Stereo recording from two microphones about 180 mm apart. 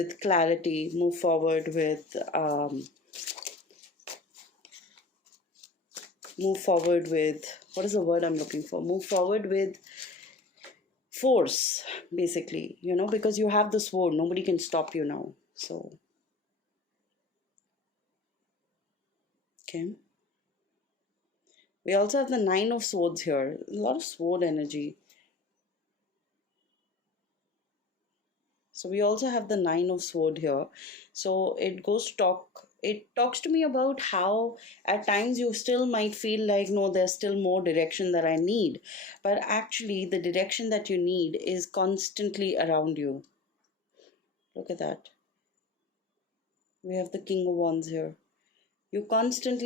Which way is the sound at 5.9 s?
40° left (ahead or behind).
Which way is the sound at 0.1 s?
40° left (ahead or behind).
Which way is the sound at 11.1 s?
40° left (ahead or behind).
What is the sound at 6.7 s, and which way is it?
Speech, 40° left (ahead or behind).